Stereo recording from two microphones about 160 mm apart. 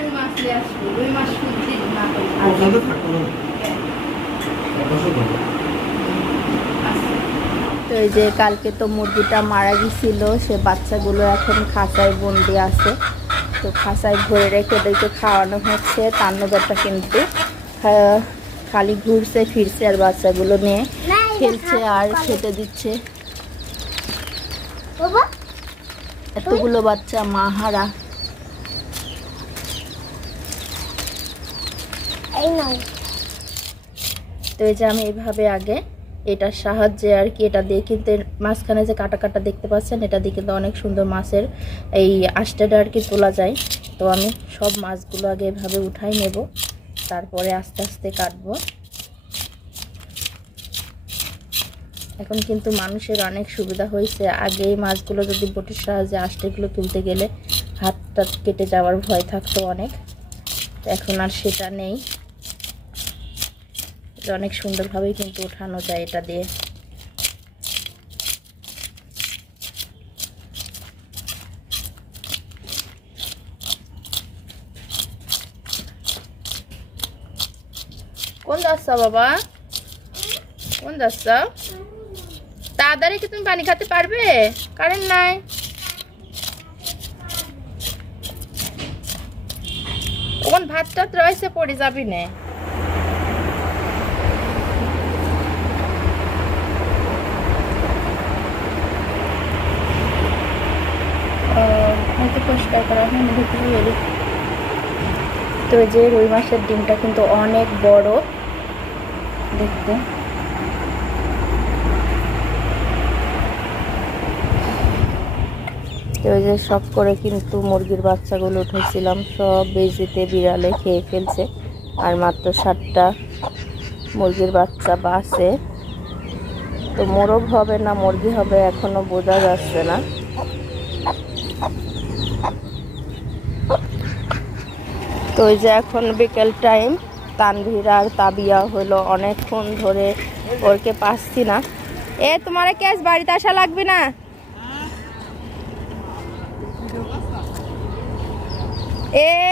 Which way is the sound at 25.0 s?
20° left (ahead or behind).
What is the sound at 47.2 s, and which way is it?
Speech, centre (ahead or behind).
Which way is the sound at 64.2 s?
5° left (ahead or behind).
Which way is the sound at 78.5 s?
20° right (ahead or behind).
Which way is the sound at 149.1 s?
15° left (ahead or behind).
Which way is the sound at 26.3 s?
5° left (ahead or behind).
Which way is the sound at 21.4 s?
Centre (ahead or behind).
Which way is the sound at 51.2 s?
40° left (ahead or behind).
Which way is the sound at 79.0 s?
5° right (ahead or behind).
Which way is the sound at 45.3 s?
5° right (ahead or behind).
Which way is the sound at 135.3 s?
15° left (ahead or behind).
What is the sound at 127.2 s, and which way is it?
Speech, 5° left (ahead or behind).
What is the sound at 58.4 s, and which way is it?
A woman's voice, 5° right (ahead or behind).